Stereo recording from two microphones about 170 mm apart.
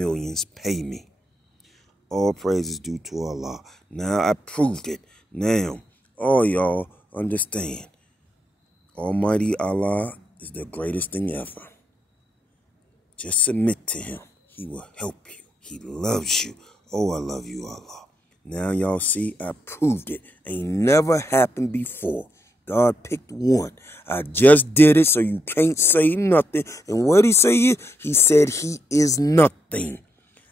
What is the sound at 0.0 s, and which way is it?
Speech, centre (ahead or behind).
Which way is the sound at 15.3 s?
5° left (ahead or behind).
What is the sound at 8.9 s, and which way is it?
Speech, 5° left (ahead or behind).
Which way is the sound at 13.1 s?
10° left (ahead or behind).